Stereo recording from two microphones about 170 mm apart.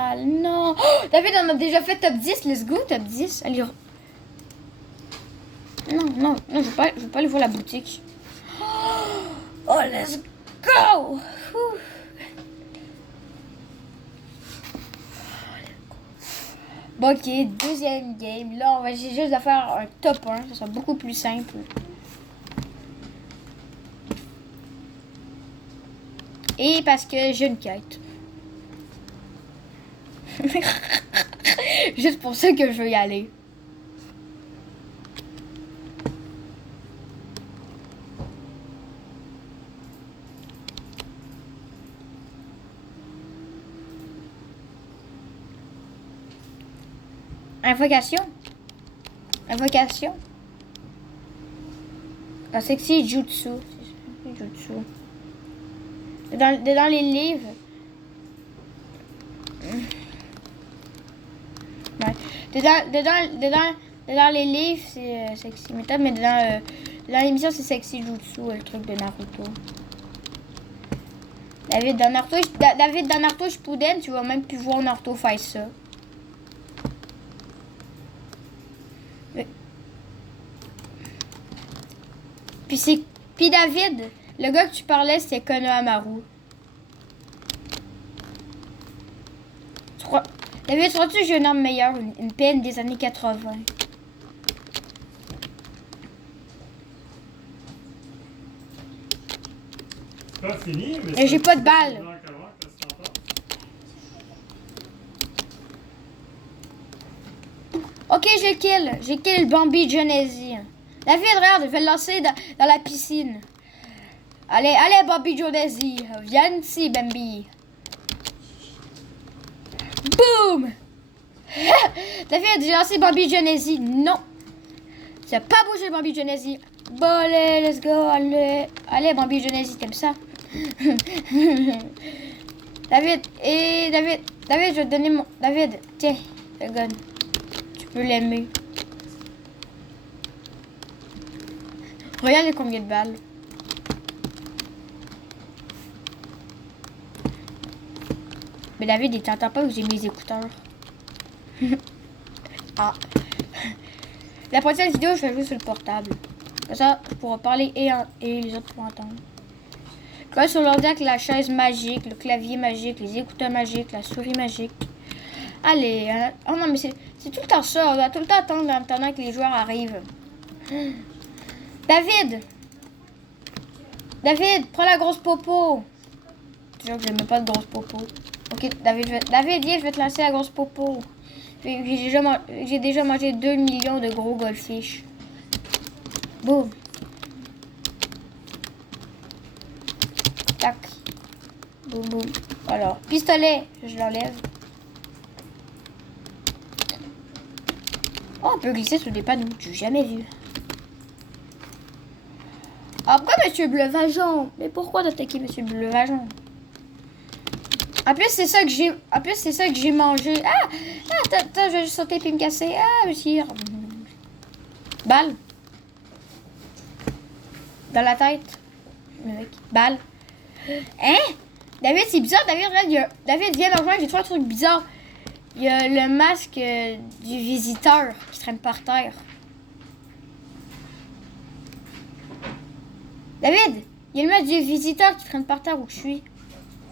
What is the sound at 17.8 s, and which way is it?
A woman's voice, 55° left (ahead or behind).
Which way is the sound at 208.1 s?
80° left.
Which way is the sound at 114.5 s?
75° left (ahead or behind).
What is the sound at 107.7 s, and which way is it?
A woman's voice, 80° left.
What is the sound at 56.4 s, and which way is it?
A woman's voice, 60° left (ahead or behind).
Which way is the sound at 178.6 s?
65° left (ahead or behind).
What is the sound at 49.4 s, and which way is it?
A woman's voice, 75° left (ahead or behind).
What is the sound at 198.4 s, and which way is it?
Speech, 70° left (ahead or behind).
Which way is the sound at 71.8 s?
65° left (ahead or behind).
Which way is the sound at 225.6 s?
90° left.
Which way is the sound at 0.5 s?
65° left (ahead or behind).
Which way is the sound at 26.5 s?
75° left (ahead or behind).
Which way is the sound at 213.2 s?
90° left.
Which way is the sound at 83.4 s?
90° left.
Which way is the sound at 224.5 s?
75° left (ahead or behind).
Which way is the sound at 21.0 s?
80° left.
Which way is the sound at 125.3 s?
90° left.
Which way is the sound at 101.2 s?
85° left.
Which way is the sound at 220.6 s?
70° left (ahead or behind).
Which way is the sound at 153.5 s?
75° left (ahead or behind).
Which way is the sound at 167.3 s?
75° left (ahead or behind).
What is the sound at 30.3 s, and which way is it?
Speech, 70° left (ahead or behind).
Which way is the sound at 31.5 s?
65° left (ahead or behind).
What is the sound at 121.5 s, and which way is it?
Speech, 75° left (ahead or behind).